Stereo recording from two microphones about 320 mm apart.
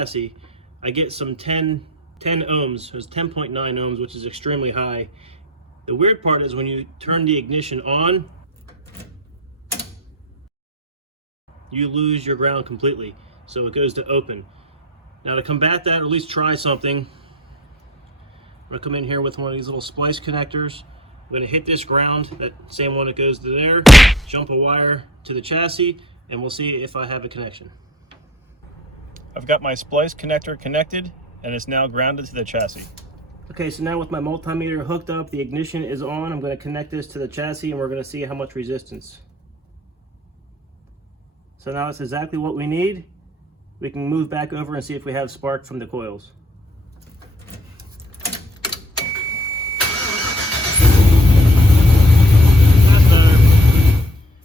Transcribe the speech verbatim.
see, I get some ten, ten ohms, so it's ten point nine ohms, which is extremely high. The weird part is when you turn the ignition on, you lose your ground completely. So it goes to open. Now to combat that, or at least try something, I'm gonna come in here with one of these little splice connectors. I'm gonna hit this ground, that same one that goes to there, jump a wire to the chassis, and we'll see if I have a connection. I've got my splice connector connected, and it's now grounded to the chassis. Okay, so now with my multimeter hooked up, the ignition is on. I'm gonna connect this to the chassis, and we're gonna see how much resistance. So now it's exactly what we need. We can move back over and see if we have spark from the coils.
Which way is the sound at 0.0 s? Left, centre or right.
Centre.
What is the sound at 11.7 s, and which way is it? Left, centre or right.
Speech, centre.